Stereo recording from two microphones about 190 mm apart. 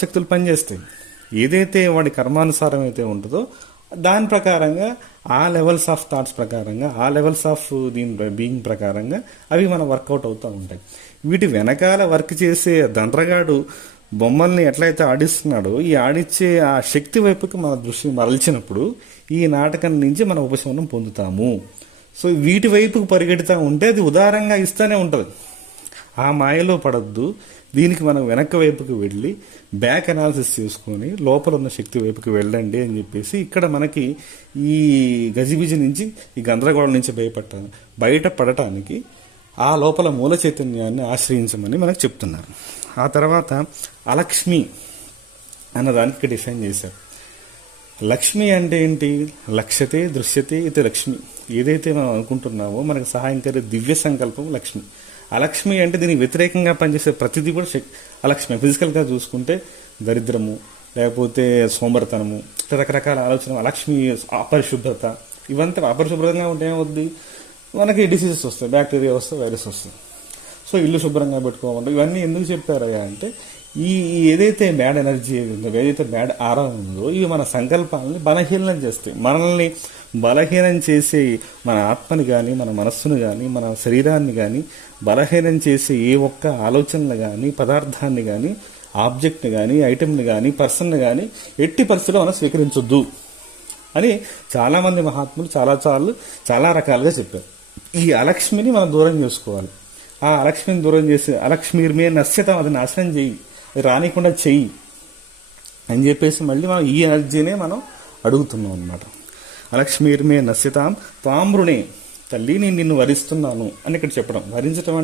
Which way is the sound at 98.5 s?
25° right (ahead or behind).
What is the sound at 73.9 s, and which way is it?
Speech, 40° right (ahead or behind).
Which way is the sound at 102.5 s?
45° right (ahead or behind).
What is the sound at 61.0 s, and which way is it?
Speech, 35° right (ahead or behind).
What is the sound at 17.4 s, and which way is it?
Speech, 30° right (ahead or behind).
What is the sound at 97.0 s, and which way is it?
Speech, 20° right (ahead or behind).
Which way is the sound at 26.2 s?
55° right (ahead or behind).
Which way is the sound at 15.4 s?
50° right (ahead or behind).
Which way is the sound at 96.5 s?
45° right (ahead or behind).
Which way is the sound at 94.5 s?
45° right (ahead or behind).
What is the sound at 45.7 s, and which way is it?
A man's voice, 45° right (ahead or behind).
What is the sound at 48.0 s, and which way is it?
Speech, 45° right (ahead or behind).